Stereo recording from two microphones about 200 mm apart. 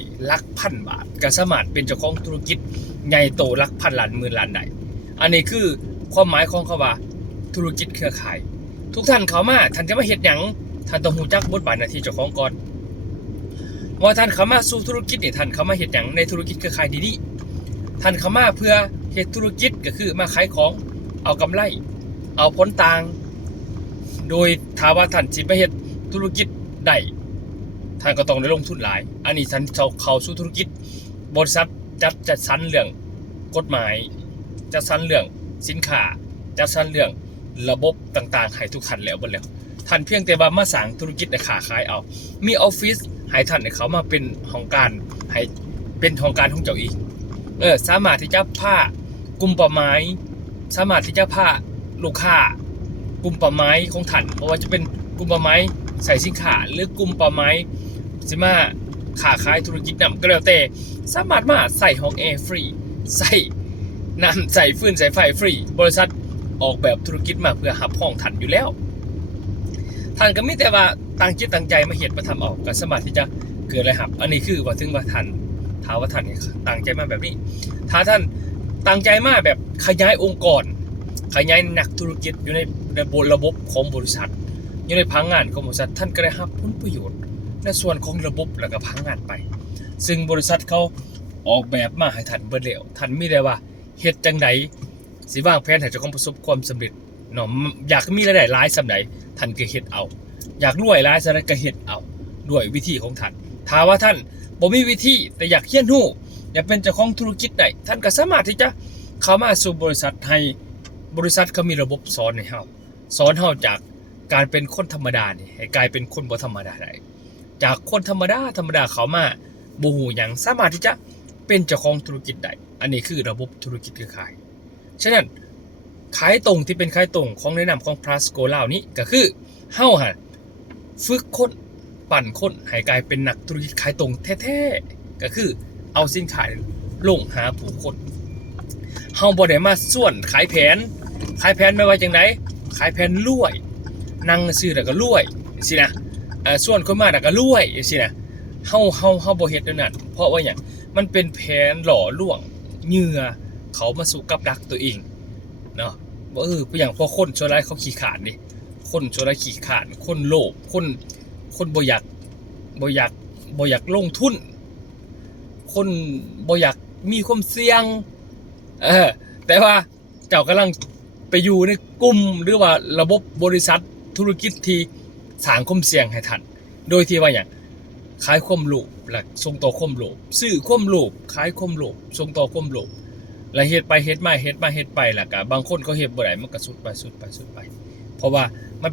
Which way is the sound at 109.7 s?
20° left (ahead or behind).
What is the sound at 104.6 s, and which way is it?
Speech, 20° left (ahead or behind).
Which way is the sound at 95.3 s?
15° left (ahead or behind).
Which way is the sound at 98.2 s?
20° left (ahead or behind).